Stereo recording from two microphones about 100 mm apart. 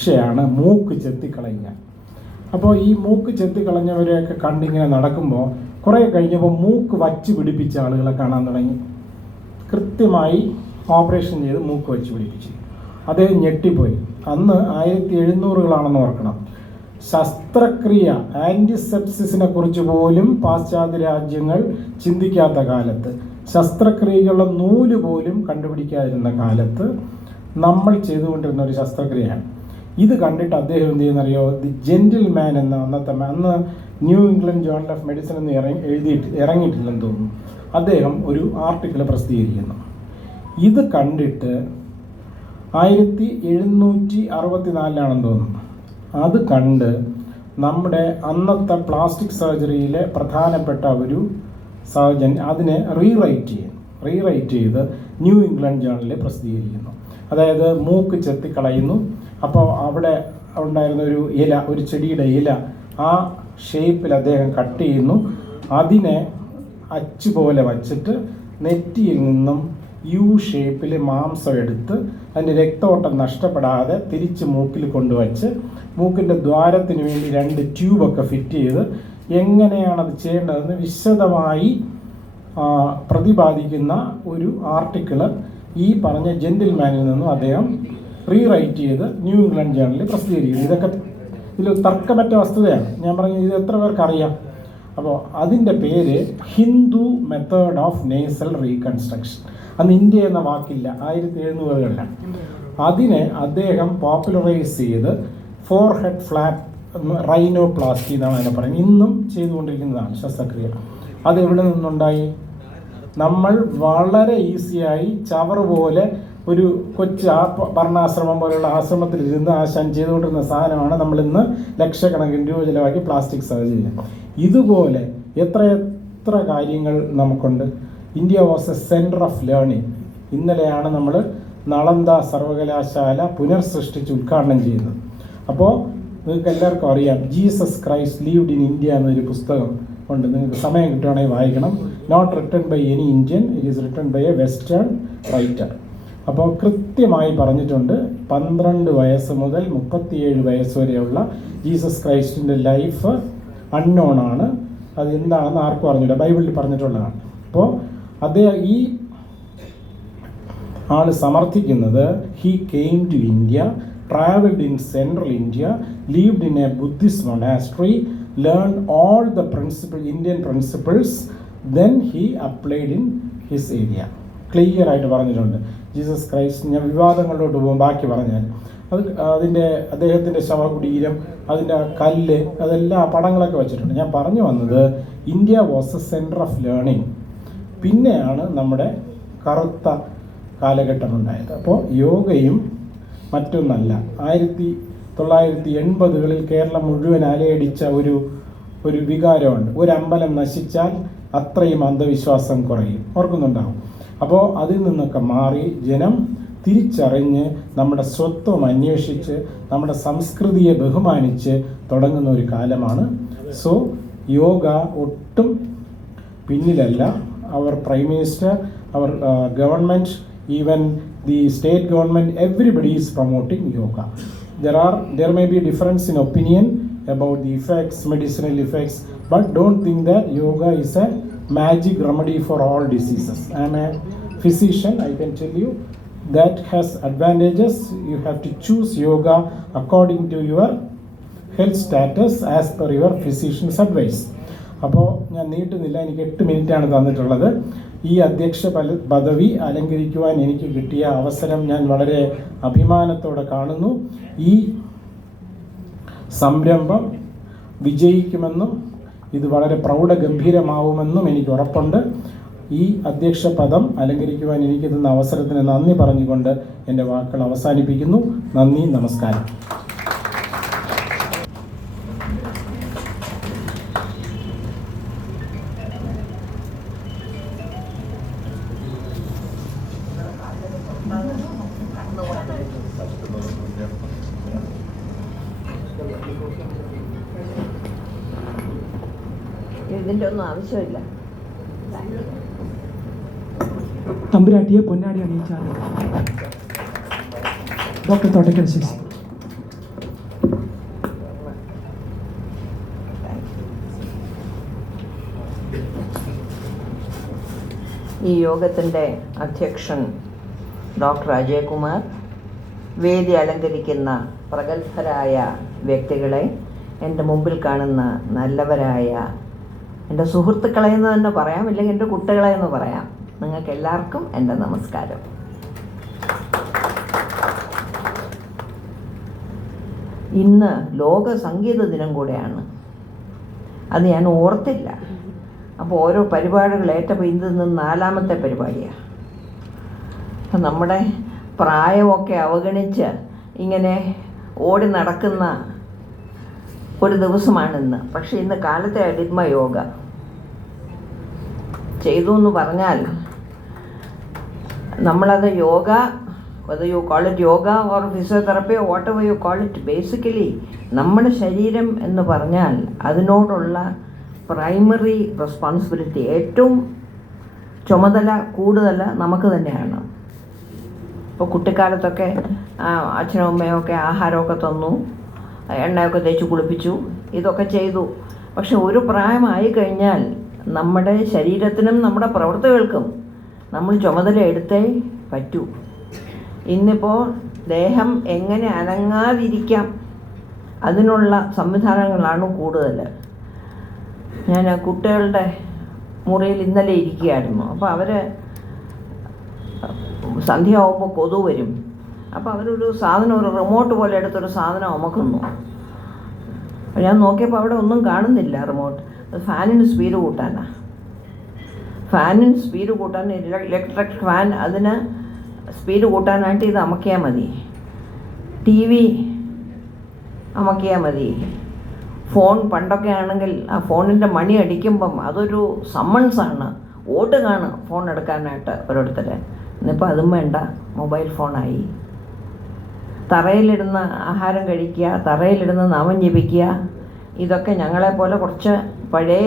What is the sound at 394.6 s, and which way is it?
Speech, 15° right (ahead or behind).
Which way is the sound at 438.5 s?
10° right (ahead or behind).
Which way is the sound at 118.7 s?
5° left (ahead or behind).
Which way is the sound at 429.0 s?
5° right (ahead or behind).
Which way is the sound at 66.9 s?
15° left (ahead or behind).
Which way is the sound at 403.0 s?
15° right (ahead or behind).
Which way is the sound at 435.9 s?
15° right (ahead or behind).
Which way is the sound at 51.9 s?
15° left (ahead or behind).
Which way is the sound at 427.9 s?
10° left (ahead or behind).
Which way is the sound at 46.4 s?
10° left (ahead or behind).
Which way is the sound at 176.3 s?
10° left (ahead or behind).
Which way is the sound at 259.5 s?
5° left (ahead or behind).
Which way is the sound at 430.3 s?
Centre (ahead or behind).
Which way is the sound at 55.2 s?
15° left (ahead or behind).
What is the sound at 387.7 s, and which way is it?
Speech, 15° right (ahead or behind).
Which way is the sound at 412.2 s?
15° right (ahead or behind).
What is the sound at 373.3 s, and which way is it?
Speech, 10° left (ahead or behind).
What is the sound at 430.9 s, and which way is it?
Speech, 15° left (ahead or behind).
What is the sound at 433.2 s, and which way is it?
A woman's voice, 10° right (ahead or behind).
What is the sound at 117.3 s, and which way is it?
A man's voice, 15° left (ahead or behind).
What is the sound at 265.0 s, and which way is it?
A man's voice, 5° left (ahead or behind).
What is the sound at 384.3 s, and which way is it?
Speech, 15° right (ahead or behind).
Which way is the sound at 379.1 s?
15° right (ahead or behind).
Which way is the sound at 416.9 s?
10° right (ahead or behind).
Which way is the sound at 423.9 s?
5° left (ahead or behind).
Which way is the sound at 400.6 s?
15° right (ahead or behind).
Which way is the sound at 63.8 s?
10° left (ahead or behind).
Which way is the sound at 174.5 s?
10° left (ahead or behind).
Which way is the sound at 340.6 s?
15° right (ahead or behind).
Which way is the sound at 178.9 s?
10° left (ahead or behind).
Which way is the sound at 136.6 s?
10° left (ahead or behind).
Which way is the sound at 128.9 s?
10° left (ahead or behind).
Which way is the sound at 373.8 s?
10° right (ahead or behind).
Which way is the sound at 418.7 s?
15° right (ahead or behind).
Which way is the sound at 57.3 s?
15° left (ahead or behind).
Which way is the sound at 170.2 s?
5° left (ahead or behind).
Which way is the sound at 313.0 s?
5° right (ahead or behind).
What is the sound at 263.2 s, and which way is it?
A man's voice, 5° left (ahead or behind).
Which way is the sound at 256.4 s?
10° left (ahead or behind).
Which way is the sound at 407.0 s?
15° right (ahead or behind).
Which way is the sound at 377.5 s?
15° right (ahead or behind).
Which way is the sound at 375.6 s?
10° right (ahead or behind).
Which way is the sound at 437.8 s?
10° left (ahead or behind).